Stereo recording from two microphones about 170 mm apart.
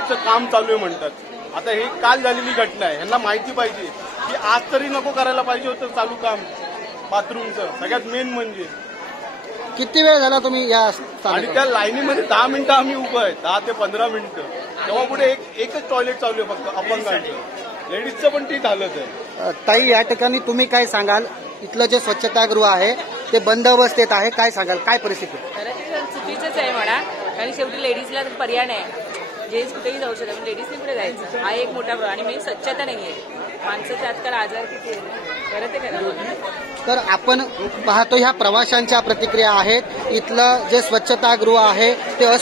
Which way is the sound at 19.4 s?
15° right (ahead or behind).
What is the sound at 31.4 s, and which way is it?
A woman's voice, 5° right (ahead or behind).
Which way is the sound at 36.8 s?
25° right (ahead or behind).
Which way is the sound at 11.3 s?
Centre (ahead or behind).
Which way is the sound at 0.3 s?
10° right (ahead or behind).